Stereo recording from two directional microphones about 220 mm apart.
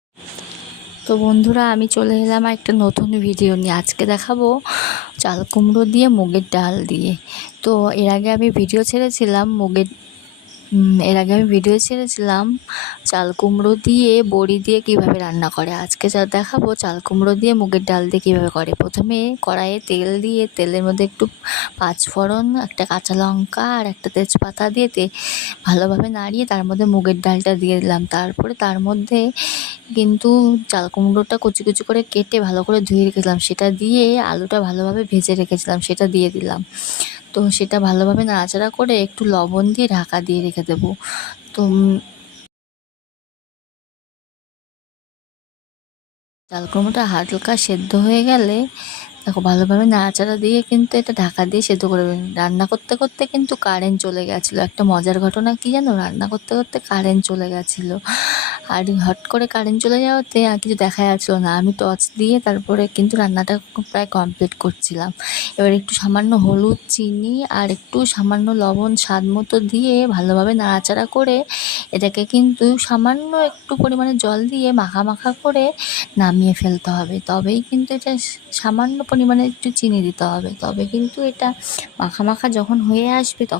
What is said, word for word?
তো বন্ধুরা আমি চলে এলাম একটা নতুন ভিডিও নিয়ে। আজকে দেখাবো চাল কুমড়ো দিয়ে মুগের ডাল দিয়ে। তো এর আগে আমি ভিডিও ছেড়েছিলাম মুগের এর আগে আমি ভিডিও ছেড়েছিলাম চাল কুমড়ো দিয়ে বড়ি দিয়ে কিভাবে রান্না করে। আজকে যা দেখাবো চাল কুমড়ো দিয়ে মুগের ডাল দিয়ে কীভাবে করে। প্রথমে কড়াইয়ে তেল দিয়ে তেলের মধ্যে একটু পাঁচফোড়ন, একটা কাঁচা লঙ্কা আর একটা তেজপাতা দিয়ে ভালোভাবে নাড়িয়ে তার মধ্যে মুগের ডালটা দিয়ে দিলাম। তারপরে তার মধ্যে কিন্তু চাল কুমড়োটা কুচি কুচি করে কেটে ভালো করে ধুয়ে রেখেছিলাম, সেটা দিয়ে আলুটা ভালোভাবে ভেজে রেখেছিলাম সেটা দিয়ে দিলাম। তো সেটা ভালোভাবে নাড়াচাড়া করে একটু লবণ দিয়ে ঢাকা দিয়ে রেখে দেবো। তো চাল কুমড়োটা হালকা সেদ্ধ হয়ে গেলে দেখো ভালোভাবে নাড়াচাড়া দিয়ে কিন্তু এটা ঢাকা দিয়ে সেদ্ধ করে রান্না করতে করতে কিন্তু কারেন্ট চলে গেছিলো। একটা মজার ঘটনা কি জানো, রান্না করতে করতে কারেন্ট চলে গেছিলো। আর হট করে কারেন্ট চলে যাওয়াতে আর কিছু দেখা যাচ্ছিলো না। আমি টর্চ দিয়ে তারপরে কিন্তু রান্নাটা প্রায় কমপ্লিট করছিলাম। এবার একটু সামান্য হলুদ, চিনি আর একটু সামান্য লবণ স্বাদ মতো দিয়ে ভালোভাবে নাড়াচাড়া করে এটাকে কিন্তু সামান্য একটু পরিমাণে জল দিয়ে মাখা মাখা করে নামিয়ে ফেলতে হবে। তবেই কিন্তু এটা সামান্য পরিমাণে একটু চিনি দিতে হবে, তবে কিন্তু এটা মাখা মাখা যখন হয়ে আসবে তখন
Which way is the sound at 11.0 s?
50° left (ahead or behind).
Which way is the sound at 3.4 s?
40° left (ahead or behind).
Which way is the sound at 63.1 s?
45° left (ahead or behind).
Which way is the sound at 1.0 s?
45° left (ahead or behind).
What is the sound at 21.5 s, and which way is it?
Speech, 50° left (ahead or behind).